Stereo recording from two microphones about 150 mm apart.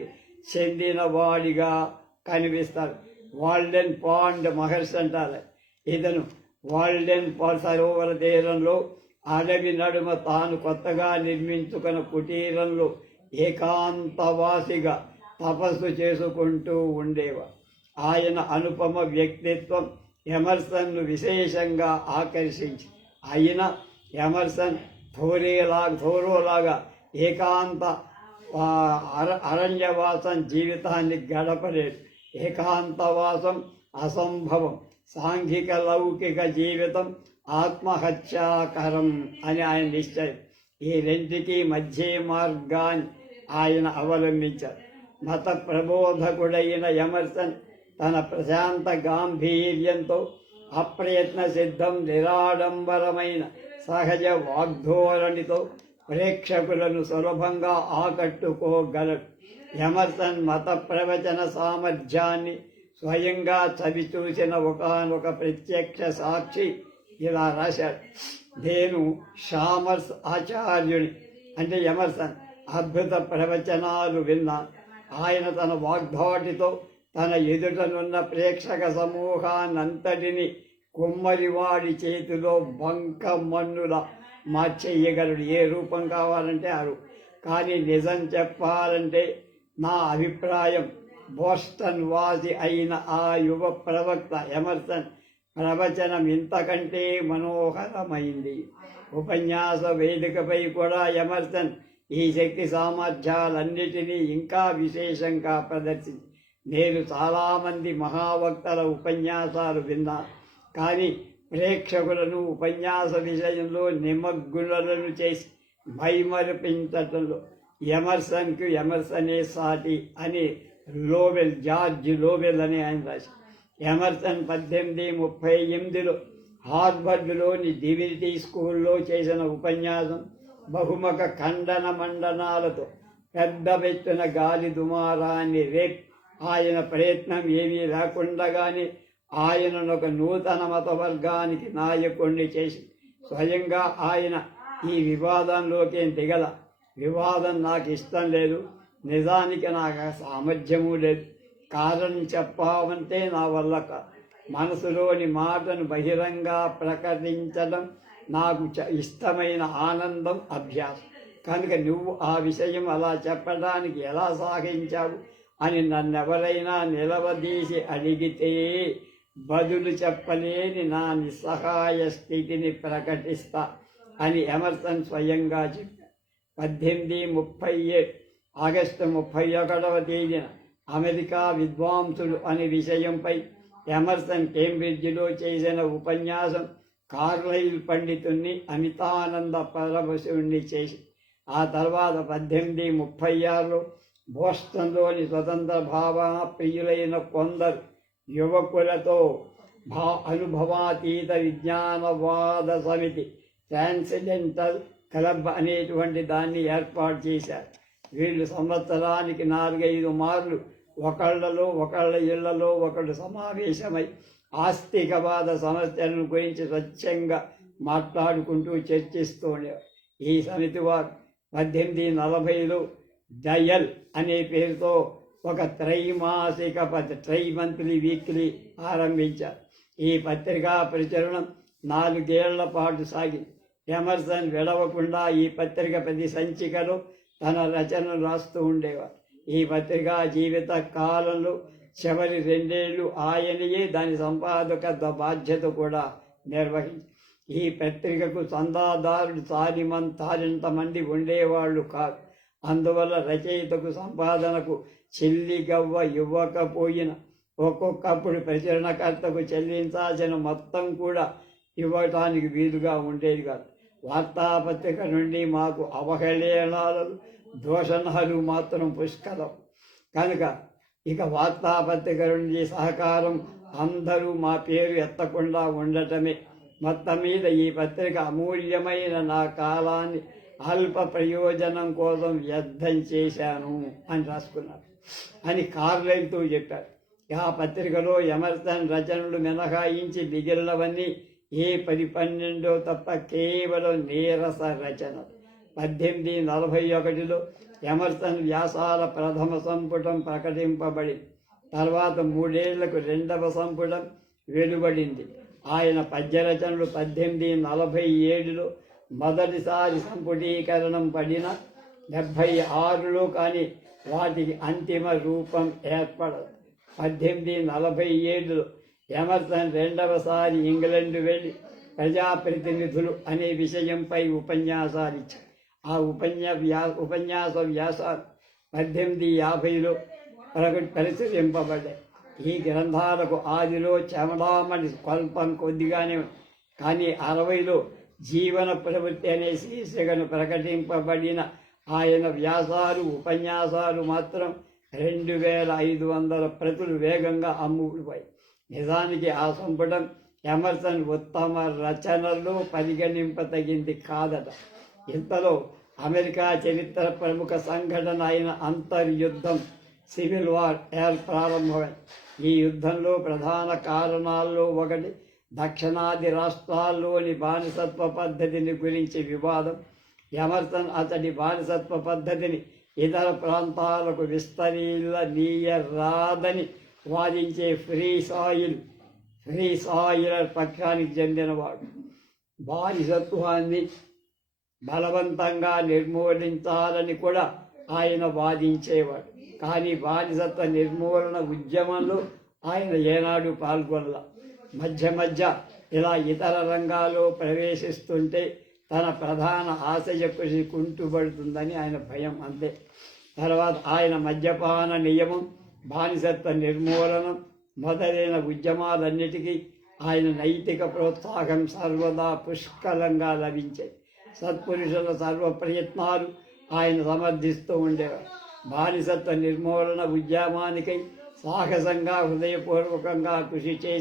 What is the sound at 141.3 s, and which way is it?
A man's voice, 20° right (ahead or behind).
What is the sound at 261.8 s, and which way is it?
A man's voice, 25° right (ahead or behind).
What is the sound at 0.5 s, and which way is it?
A man's voice, 20° right (ahead or behind).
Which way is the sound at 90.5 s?
20° right (ahead or behind).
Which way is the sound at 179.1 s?
20° right (ahead or behind).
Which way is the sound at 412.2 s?
20° right (ahead or behind).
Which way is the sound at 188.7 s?
20° right (ahead or behind).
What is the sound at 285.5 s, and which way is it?
A man's voice, 20° right (ahead or behind).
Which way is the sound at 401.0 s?
20° right (ahead or behind).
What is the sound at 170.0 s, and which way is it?
A man's voice, 25° right (ahead or behind).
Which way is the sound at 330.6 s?
20° right (ahead or behind).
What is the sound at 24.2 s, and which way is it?
A man's voice, 20° right (ahead or behind).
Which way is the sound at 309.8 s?
20° right (ahead or behind).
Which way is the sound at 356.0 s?
20° right (ahead or behind).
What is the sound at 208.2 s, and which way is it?
A man's voice, 20° right (ahead or behind).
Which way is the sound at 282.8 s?
20° right (ahead or behind).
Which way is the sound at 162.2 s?
20° right (ahead or behind).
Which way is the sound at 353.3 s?
20° right (ahead or behind).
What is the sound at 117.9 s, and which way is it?
A man's voice, 20° right (ahead or behind).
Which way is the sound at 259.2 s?
20° right (ahead or behind).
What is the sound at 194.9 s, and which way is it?
A man's voice, 20° right (ahead or behind).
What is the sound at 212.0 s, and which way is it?
A man's voice, 20° right (ahead or behind).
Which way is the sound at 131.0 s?
15° right (ahead or behind).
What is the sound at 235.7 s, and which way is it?
A man's voice, 20° right (ahead or behind).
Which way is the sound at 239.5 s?
20° right (ahead or behind).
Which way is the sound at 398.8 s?
20° right (ahead or behind).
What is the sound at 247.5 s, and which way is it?
A man's voice, 20° right (ahead or behind).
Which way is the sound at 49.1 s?
20° right (ahead or behind).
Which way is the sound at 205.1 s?
15° right (ahead or behind).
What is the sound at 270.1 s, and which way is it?
A man's voice, 20° right (ahead or behind).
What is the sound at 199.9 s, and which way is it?
A man's voice, 15° right (ahead or behind).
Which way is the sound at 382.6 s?
15° right (ahead or behind).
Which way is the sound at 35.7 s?
20° right (ahead or behind).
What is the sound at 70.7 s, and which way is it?
A man's voice, 20° right (ahead or behind).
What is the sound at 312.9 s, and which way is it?
A man's voice, 25° right (ahead or behind).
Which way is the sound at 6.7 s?
20° right (ahead or behind).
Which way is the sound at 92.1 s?
20° right (ahead or behind).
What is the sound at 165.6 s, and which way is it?
A man's voice, 15° right (ahead or behind).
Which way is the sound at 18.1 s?
20° right (ahead or behind).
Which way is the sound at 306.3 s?
20° right (ahead or behind).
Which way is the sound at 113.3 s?
25° right (ahead or behind).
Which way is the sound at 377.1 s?
20° right (ahead or behind).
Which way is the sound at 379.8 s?
20° right (ahead or behind).